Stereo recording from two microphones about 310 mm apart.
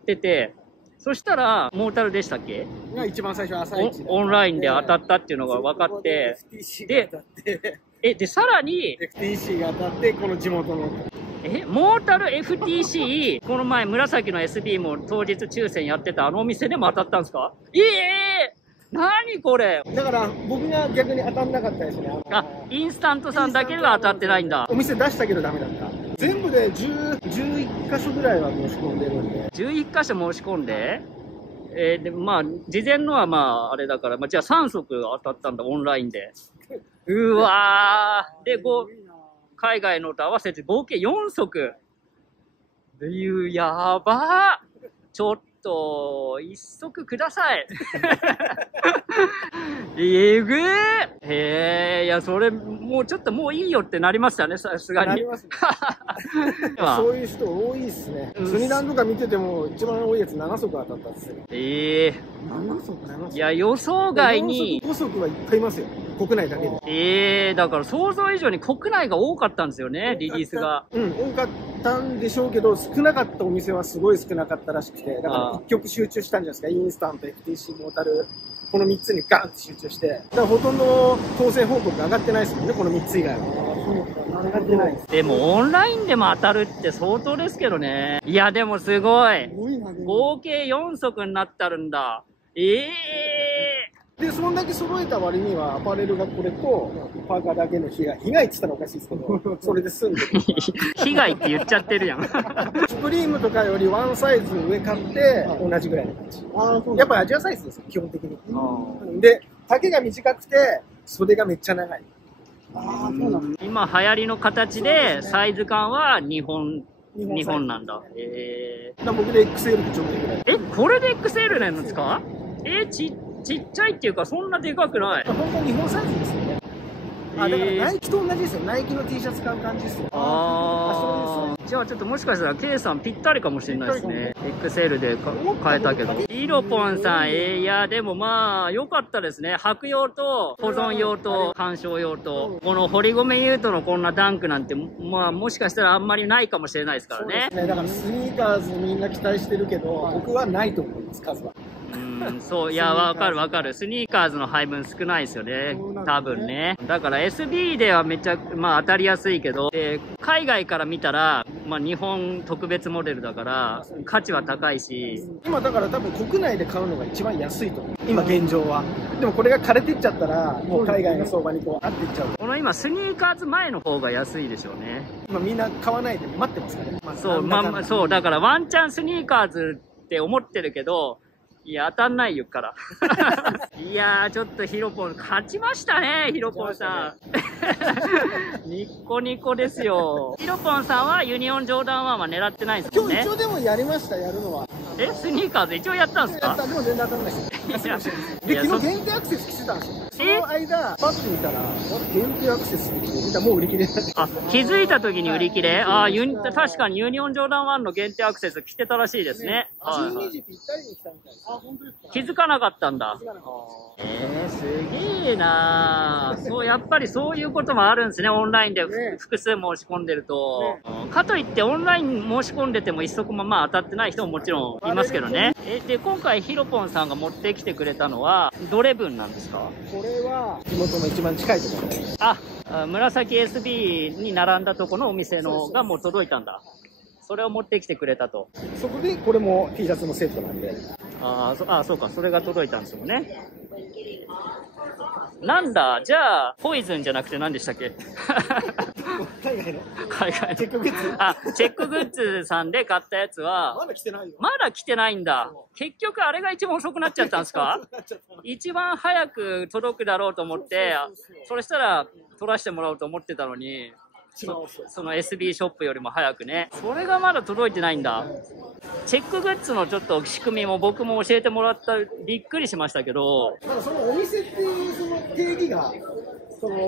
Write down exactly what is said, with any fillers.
ってて、そしたら、モータルでしたっけが一番最初朝一オンラインで当たったっていうのが分かって、で、え、で、さらに、エフティーシー が当たって、この地元の。え、モータル エフティーシー、この前、紫の エスビー も当日抽選やってたあのお店でも当たったんですか？ええー、何これ。だから、僕が逆に当たんなかったですね。あ、インスタントさんだけが当たってないんだ。お店出したけどダメだった。全部でじゅう、じゅういっかしょぐらいは申し込んでるんで。じゅういっかしょ申し込んで、えー、で、まあ、事前のはまあ、あれだから、まあ、じゃあさんそく当たったんだ、オンラインで。うわー。で、ご、海外のと合わせて合計よんそく。いう、やばー。ちょっと、いっそくください。えぐー。へえ、いや、それ、もうちょっともういいよってなりましたね、さすがに。なりますね。そういう人多いっすね。スニランとか見てても、一番多いやつななそく当たったっすよ。ええー。ななそく、ななそく。いや、予想外に。ごそくはいっぱいいますよ。国内だけで。ええー、だから想像以上に国内が多かったんですよね、リリースが。うん、多かったんでしょうけど、少なかったお店はすごい少なかったらしくて、だから一極集中したんじゃないですか、インスタント、エフティーシー、モータル。このみっつにガンって集中して。だからほとんど当選報告上がってないですもんね、このみっつ以外は。上がってないです。でもオンラインでも当たるって相当ですけどね。いやでもすごい。合計よんそくになってるんだ。ええー。で、そんだけ揃えた割にはアパレルがこれとパーカーだけの被害。被害って言ったらおかしいですけど、それで済んでる。被害って言っちゃってるやん。スプリームとかよりワンサイズ上買って同じぐらいの感じ。あ、やっぱアジアサイズですよ、基本的に。で、丈が短くて袖がめっちゃ長い。ああ、そうなんだ。今流行りの形でサイズ感は日本。日本なんだ。ええー。僕で エックスエル でちょうどいいぐらい。え、これで エックスエル なんですか？えー、ち、ちっちゃいっていうか、そんなでかくない。本当日本サイズですよね。あ、だからナイキと同じですよ。ナイキの T シャツ買う感じですよ。ああ。じゃあちょっともしかしたら K さんぴったりかもしれないですね。エックスエル で買えたけど。イロポンさん、えー、いや、でもまあ、良かったですね。履く用と、保存用と、鑑賞用と。この堀米雄斗のこんなダンクなんて、まあ、もしかしたらあんまりないかもしれないですからね。そうですね。だからスニーカーズみんな期待してるけど、僕はないと思います、数は。うん、そう、いや、わかるわかる。スニーカーズの配分少ないですよね。多分ね。だから エスビー ではめっちゃ、まあ当たりやすいけど、で、海外から見たら、まあ日本特別モデルだから、価値は高いし。今だから多分国内で買うのが一番安いと思う。今現状は。でもこれが枯れてっちゃったら、もう海外の相場にこう合っていっちゃう。この今スニーカーズ前の方が安いでしょうね。今みんな買わないで待ってますからね。まあ、そう、まあ、そう、だからワンチャンスニーカーズって思ってるけど、いや、当たんないよから。いやー、ちょっとヒロポン、勝ちましたね、ヒロポンさん。ニッコニコですよ。ヒロポンさんはユニオンジョーダンワンは狙ってないんですよね。今日一応でもやりました、やるのは。え、スニーカーズ一応やったんですか？やった、でも全然当たんないです。で、昨日限定アクセスしてたんですよ。その間、パッと見たら、限定アクセスって見たらもう売り切れになって。あ、気づいた時に売り切れ？ああ、ユニ、確かにユニオンジョーダンワンの限定アクセス来てたらしいですね。じゅうにじぴったりに来たみたいです。あ、本当ですか？気づかなかったんだ。えー、すげえなー。そう、やっぱりそういうこともあるんですね、オンラインで複数申し込んでると。かといってオンライン申し込んでても一足もまあ当たってない人ももちろんいますけどね。え、で、今回ヒロポンさんが持ってきてくれたのは、どれ分なんですか？これは、地元の一番近いところです。あ、紫 エスビー に並んだところのお店のがもう届いたんだ。それを持ってきてくれたと。そこで、これも T シャツのセットなんで。ああ、そ、あ、そうか、それが届いたんですよね。なんだ、じゃあ、ポイズンじゃなくて何でしたっけ？海外の海外の。チェックグッズあ、チェックグッズさんで買ったやつは、まだ来てないよ。まだ来てないんだ。結局あれが一番遅くなっちゃったんですか？一番早く届くだろうと思って、それしたら取らせてもらおうと思ってたのに、そ, その エスビー ショップよりも早くね。それがまだ届いてないんだ。チェックグッズのちょっと仕組みも僕も教えてもらったびっくりしましたけど。だからそのお店っていうその定義が、その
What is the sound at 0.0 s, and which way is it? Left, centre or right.
Speech, centre.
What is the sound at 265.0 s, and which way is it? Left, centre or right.
Speech, centre.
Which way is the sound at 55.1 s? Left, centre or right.
Centre.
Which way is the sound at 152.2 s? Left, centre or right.
Centre.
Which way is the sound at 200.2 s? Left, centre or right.
Centre.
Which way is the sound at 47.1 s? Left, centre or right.
Centre.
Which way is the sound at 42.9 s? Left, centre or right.
Centre.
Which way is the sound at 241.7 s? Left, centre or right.
Centre.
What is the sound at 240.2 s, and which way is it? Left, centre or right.
Speech, centre.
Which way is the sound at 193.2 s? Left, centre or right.
Centre.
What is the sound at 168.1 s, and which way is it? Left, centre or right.
Speech, centre.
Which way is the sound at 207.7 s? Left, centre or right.
Centre.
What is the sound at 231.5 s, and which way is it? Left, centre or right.
Speech, centre.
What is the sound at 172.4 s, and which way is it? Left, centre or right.
Speech, centre.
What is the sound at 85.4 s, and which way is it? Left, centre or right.
Speech, centre.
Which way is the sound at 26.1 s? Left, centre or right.
Left.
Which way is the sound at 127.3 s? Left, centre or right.
Centre.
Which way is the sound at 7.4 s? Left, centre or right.
Centre.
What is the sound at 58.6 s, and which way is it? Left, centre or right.
Speech, centre.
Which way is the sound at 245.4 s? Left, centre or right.
Centre.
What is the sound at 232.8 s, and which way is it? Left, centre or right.
Speech, centre.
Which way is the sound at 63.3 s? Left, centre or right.
Centre.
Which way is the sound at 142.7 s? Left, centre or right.
Centre.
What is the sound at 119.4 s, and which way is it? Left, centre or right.
Speech, centre.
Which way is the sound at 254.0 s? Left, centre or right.
Centre.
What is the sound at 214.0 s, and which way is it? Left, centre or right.
Speech, centre.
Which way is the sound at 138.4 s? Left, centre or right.
Centre.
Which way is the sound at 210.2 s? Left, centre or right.
Centre.